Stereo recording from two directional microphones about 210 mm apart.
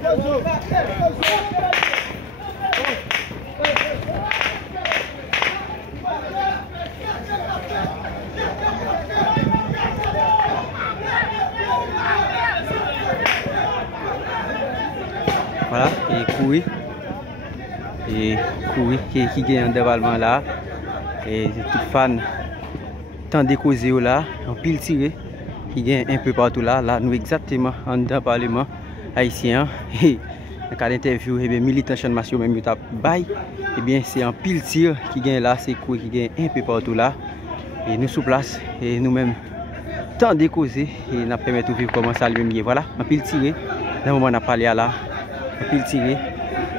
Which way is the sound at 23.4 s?
Centre (ahead or behind).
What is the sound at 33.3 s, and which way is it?
A man's voice, 55° left (ahead or behind).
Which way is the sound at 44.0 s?
Centre (ahead or behind).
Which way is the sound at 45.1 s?
55° left (ahead or behind).